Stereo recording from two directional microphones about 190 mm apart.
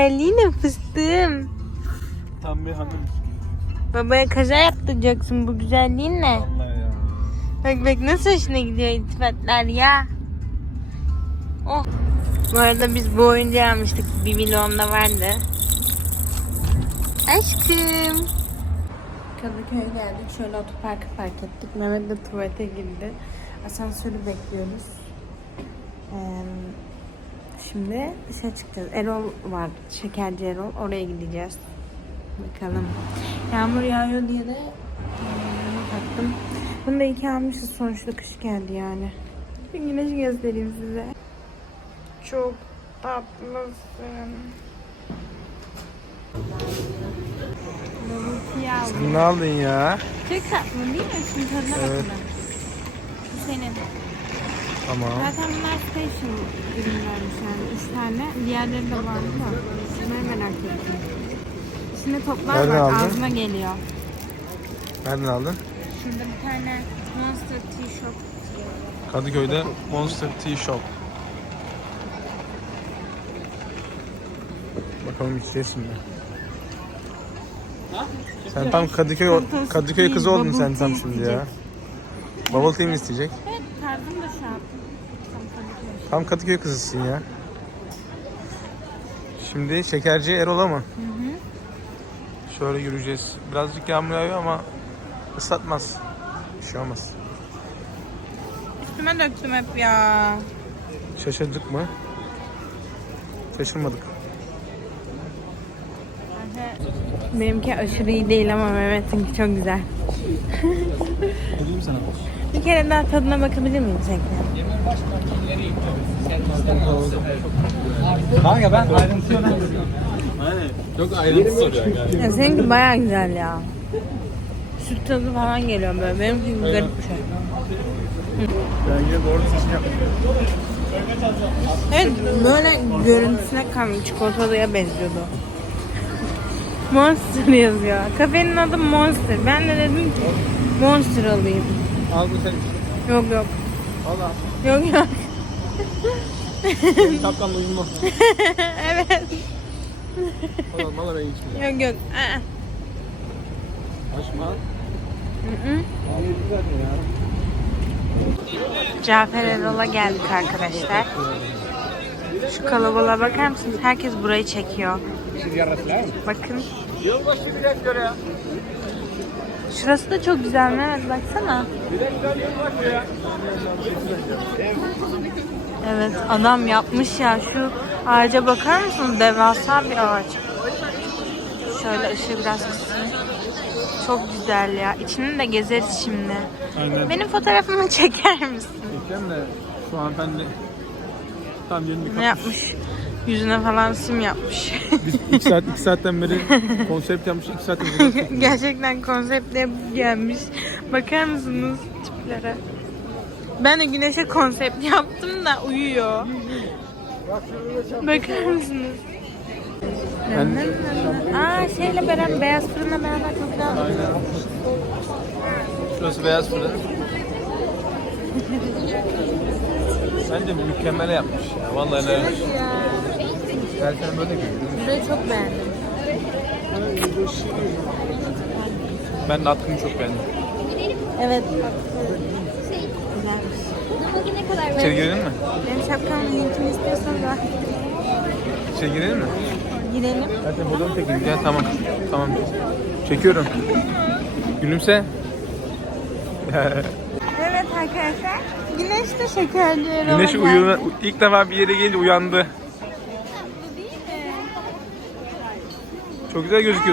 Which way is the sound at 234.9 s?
Centre (ahead or behind).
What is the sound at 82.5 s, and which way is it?
Speech, 15° right (ahead or behind).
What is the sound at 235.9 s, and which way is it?
A man's voice, 15° right (ahead or behind).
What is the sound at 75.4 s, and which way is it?
Speech, 10° right (ahead or behind).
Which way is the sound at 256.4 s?
10° right (ahead or behind).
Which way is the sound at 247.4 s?
15° left (ahead or behind).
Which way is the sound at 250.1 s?
10° right (ahead or behind).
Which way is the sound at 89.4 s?
10° right (ahead or behind).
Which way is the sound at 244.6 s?
5° right (ahead or behind).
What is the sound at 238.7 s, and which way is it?
Speech, centre (ahead or behind).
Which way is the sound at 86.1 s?
15° right (ahead or behind).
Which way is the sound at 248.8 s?
15° left (ahead or behind).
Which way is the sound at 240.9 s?
10° right (ahead or behind).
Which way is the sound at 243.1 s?
15° right (ahead or behind).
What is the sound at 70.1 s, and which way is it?
Speech, centre (ahead or behind).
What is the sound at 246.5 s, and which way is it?
A man's voice, 10° right (ahead or behind).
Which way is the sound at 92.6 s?
5° right (ahead or behind).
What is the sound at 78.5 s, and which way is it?
Speech, 15° right (ahead or behind).